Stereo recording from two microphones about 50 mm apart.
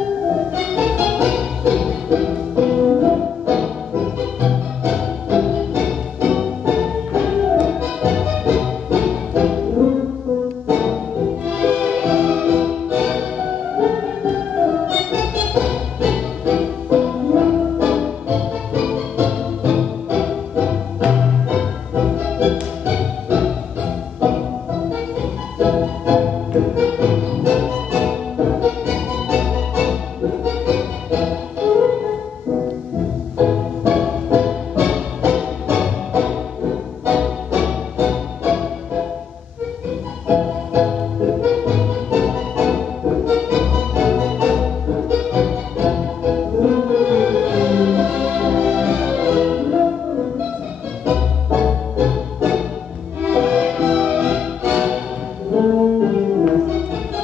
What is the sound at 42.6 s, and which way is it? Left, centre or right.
Music, centre.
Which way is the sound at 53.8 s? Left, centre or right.
Centre.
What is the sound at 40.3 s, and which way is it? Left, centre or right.
Music, right.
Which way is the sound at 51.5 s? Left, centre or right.
Right.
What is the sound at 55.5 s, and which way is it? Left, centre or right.
Music, centre.